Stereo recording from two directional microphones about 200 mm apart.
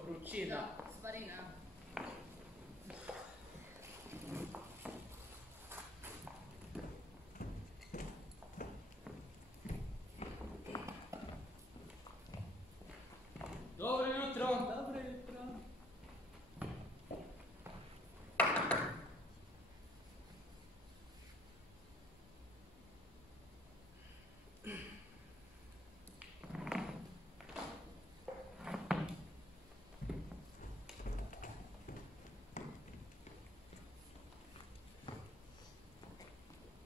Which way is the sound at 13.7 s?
10° left (ahead or behind).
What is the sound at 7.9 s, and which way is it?
Clip-clop, 40° left (ahead or behind).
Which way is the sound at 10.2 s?
30° left (ahead or behind).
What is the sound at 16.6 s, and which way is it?
Walk, 5° right (ahead or behind).